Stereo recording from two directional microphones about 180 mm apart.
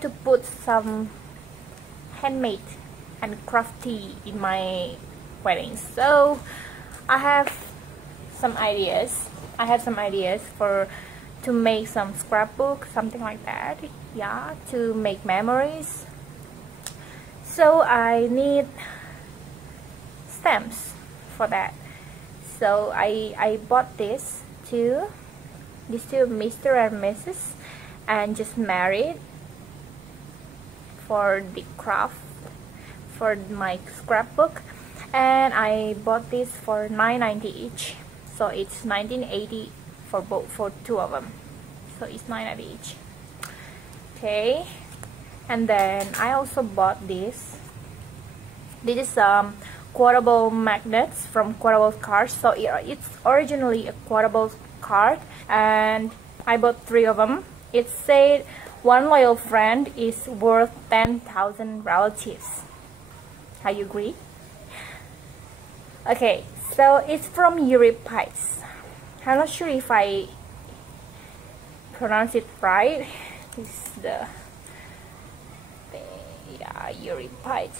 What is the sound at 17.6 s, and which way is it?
Speech, 5° left (ahead or behind).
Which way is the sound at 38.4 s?
5° left (ahead or behind).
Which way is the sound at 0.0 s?
10° left (ahead or behind).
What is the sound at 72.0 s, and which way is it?
A woman's voice, 5° left (ahead or behind).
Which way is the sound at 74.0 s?
10° left (ahead or behind).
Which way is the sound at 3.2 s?
5° left (ahead or behind).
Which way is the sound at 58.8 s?
5° left (ahead or behind).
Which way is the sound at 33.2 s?
Centre (ahead or behind).